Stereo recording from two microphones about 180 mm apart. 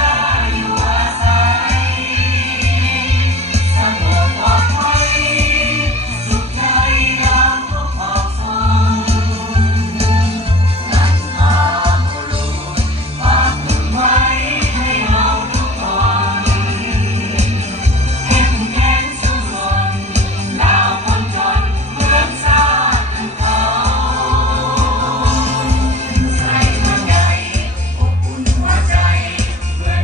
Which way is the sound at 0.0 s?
35° right (ahead or behind).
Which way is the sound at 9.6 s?
35° right (ahead or behind).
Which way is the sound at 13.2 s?
35° right (ahead or behind).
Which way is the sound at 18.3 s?
40° right (ahead or behind).